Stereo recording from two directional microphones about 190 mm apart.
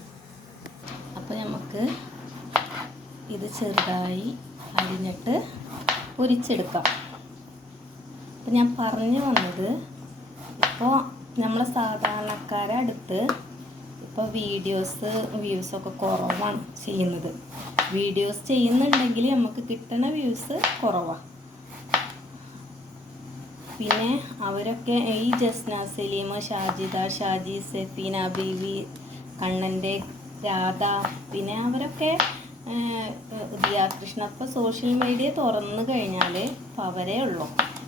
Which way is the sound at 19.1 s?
35° right (ahead or behind).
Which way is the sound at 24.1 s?
35° right (ahead or behind).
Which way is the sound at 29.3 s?
35° right (ahead or behind).